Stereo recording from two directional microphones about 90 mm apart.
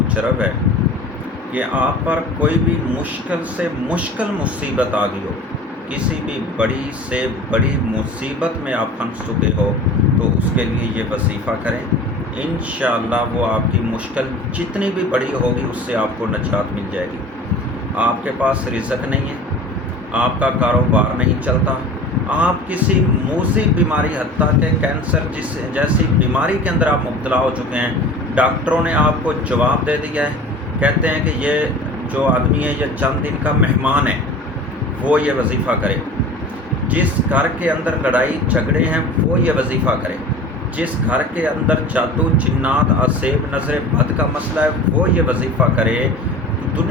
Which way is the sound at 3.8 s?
15° right (ahead or behind).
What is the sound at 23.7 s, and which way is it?
Speech, 15° right (ahead or behind).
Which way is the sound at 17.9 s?
15° right (ahead or behind).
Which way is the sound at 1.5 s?
15° right (ahead or behind).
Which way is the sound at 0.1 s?
15° right (ahead or behind).